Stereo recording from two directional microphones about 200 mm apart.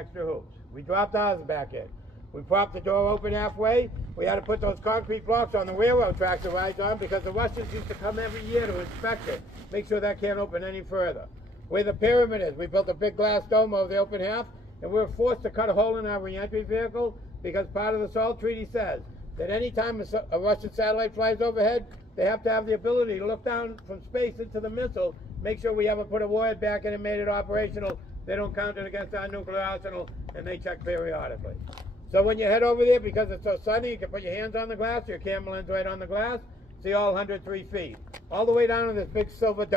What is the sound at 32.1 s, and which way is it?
Speech, 15° left (ahead or behind).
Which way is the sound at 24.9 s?
15° left (ahead or behind).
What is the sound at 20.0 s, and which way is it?
Speech, 20° left (ahead or behind).